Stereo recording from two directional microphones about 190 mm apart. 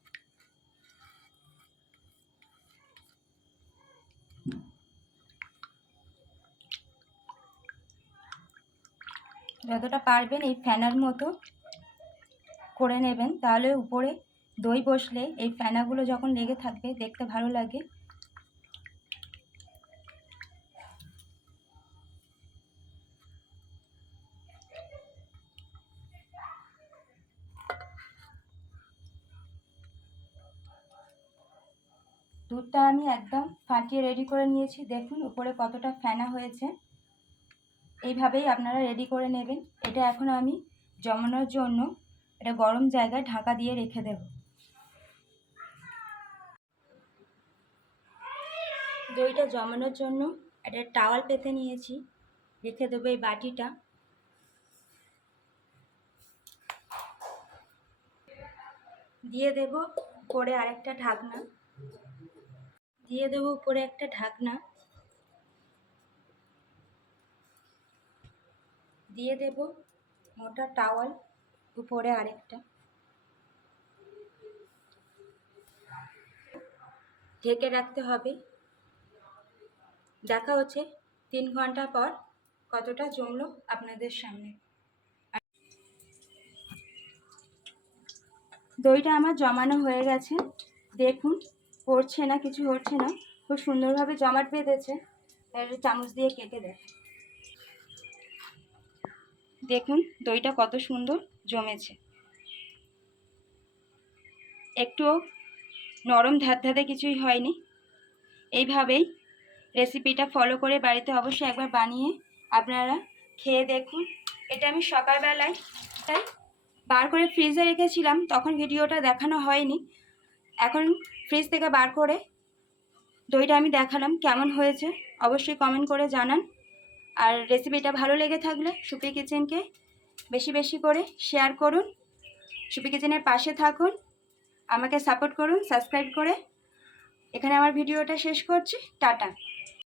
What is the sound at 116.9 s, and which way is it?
A woman's voice, 25° right (ahead or behind).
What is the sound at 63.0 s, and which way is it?
A woman's voice, 35° right (ahead or behind).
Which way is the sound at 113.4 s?
40° right (ahead or behind).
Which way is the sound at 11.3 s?
10° right (ahead or behind).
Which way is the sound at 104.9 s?
35° right (ahead or behind).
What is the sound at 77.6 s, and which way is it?
A woman's voice, 55° right (ahead or behind).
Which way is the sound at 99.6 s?
35° right (ahead or behind).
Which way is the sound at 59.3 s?
65° right (ahead or behind).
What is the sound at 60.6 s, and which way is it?
A woman's voice, 50° right (ahead or behind).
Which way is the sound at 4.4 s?
10° right (ahead or behind).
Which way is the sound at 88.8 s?
20° left (ahead or behind).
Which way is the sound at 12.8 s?
10° left (ahead or behind).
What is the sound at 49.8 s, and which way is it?
Speech, 25° right (ahead or behind).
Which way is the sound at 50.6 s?
40° right (ahead or behind).